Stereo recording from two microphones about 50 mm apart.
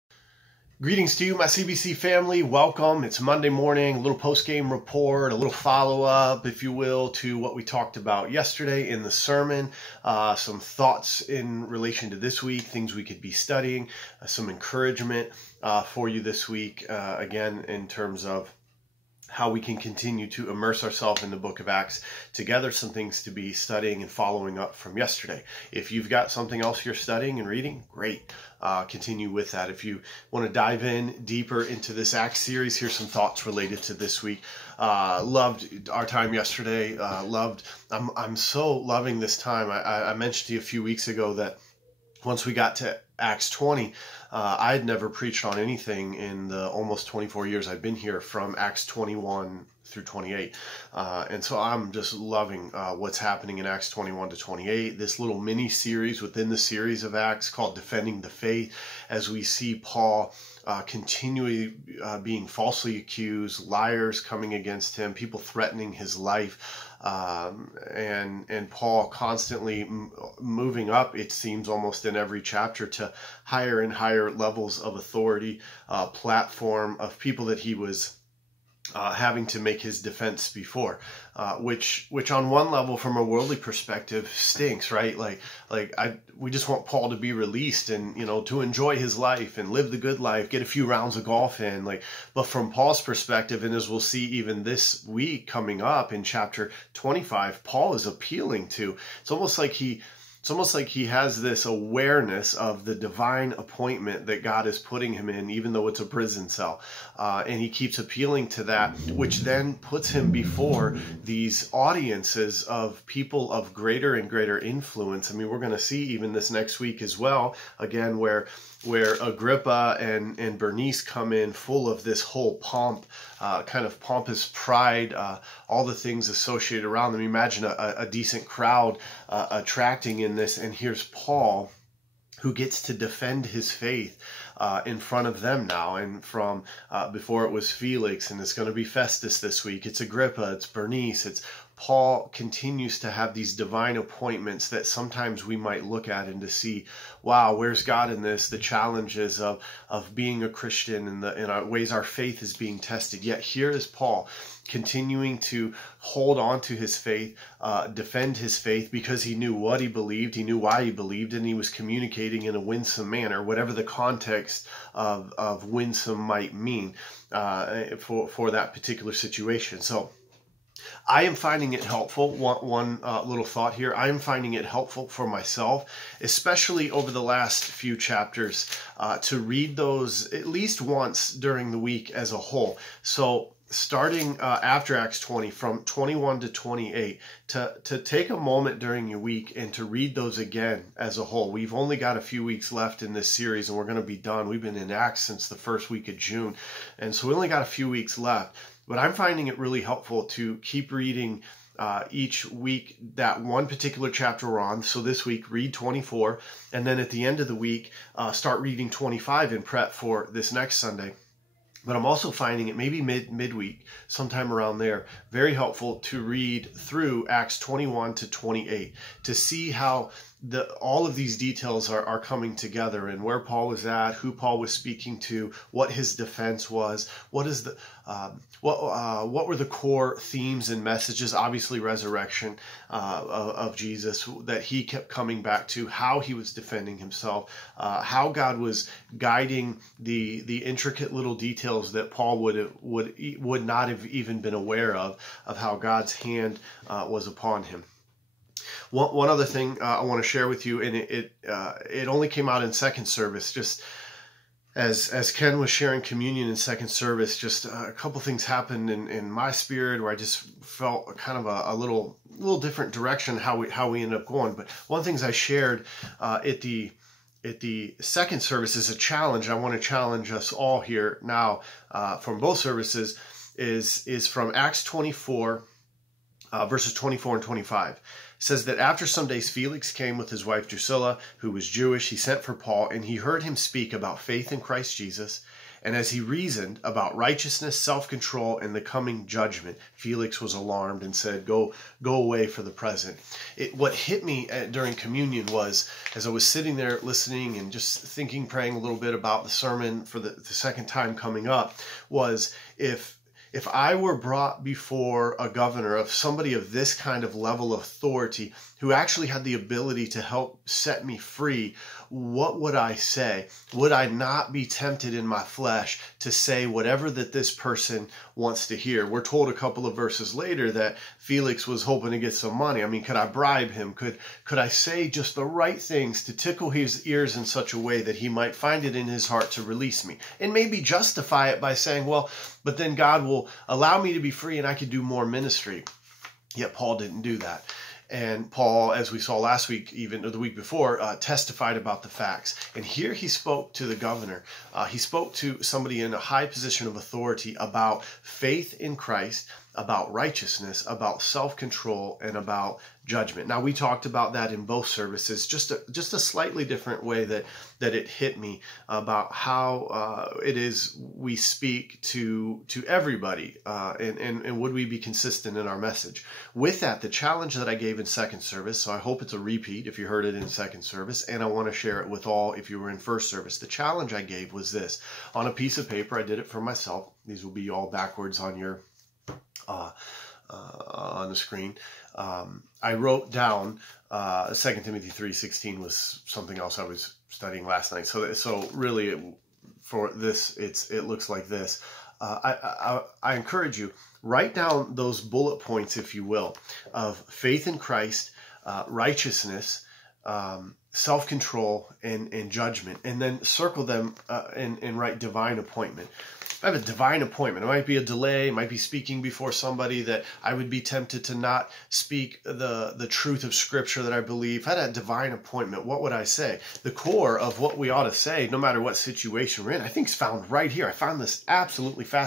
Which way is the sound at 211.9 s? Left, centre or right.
Left.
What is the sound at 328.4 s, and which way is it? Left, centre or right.
Speech, centre.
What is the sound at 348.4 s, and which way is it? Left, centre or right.
Speech, left.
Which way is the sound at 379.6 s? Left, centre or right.
Left.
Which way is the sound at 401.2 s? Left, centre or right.
Left.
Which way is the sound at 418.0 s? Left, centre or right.
Left.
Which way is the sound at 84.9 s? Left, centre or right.
Centre.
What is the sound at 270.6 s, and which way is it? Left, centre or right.
Speech, left.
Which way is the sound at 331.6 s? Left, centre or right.
Centre.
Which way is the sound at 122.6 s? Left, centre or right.
Left.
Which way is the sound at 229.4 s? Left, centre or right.
Left.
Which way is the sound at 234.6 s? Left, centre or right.
Centre.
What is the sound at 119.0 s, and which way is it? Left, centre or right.
Speech, centre.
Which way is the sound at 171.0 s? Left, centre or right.
Centre.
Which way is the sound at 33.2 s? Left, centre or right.
Left.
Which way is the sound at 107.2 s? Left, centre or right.
Left.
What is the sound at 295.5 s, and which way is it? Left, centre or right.
Speech, centre.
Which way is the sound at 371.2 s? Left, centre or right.
Centre.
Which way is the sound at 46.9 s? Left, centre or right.
Centre.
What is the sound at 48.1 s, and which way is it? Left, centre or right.
Speech, left.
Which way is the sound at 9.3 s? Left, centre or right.
Centre.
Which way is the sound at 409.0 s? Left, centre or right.
Centre.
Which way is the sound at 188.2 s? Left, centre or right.
Left.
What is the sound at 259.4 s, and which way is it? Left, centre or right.
Speech, left.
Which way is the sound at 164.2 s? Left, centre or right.
Left.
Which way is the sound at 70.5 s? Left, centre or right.
Centre.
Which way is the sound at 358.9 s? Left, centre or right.
Left.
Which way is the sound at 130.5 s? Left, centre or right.
Left.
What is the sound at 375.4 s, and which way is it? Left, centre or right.
Speech, centre.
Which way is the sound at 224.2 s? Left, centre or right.
Centre.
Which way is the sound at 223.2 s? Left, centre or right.
Left.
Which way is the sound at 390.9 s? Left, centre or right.
Left.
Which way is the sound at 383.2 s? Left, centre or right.
Left.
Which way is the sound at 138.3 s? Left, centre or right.
Centre.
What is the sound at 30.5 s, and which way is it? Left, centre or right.
Speech, left.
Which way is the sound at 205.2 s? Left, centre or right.
Centre.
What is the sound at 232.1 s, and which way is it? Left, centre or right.
Speech, left.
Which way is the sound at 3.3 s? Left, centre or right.
Left.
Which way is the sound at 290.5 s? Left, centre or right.
Left.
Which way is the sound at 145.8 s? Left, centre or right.
Left.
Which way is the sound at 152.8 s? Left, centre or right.
Centre.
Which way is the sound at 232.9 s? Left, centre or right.
Centre.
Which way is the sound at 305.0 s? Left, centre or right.
Centre.